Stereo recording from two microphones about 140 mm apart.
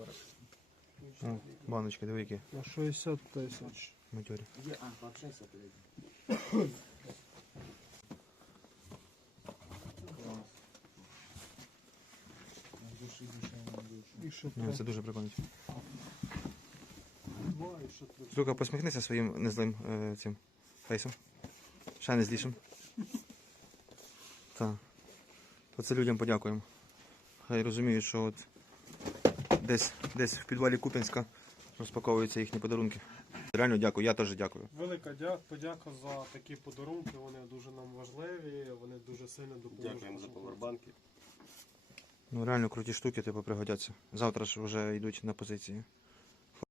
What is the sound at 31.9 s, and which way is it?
Speech, 10° left (ahead or behind).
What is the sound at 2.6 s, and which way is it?
Speech, 15° right (ahead or behind).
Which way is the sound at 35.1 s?
Centre (ahead or behind).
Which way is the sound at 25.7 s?
15° left (ahead or behind).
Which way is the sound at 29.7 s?
15° left (ahead or behind).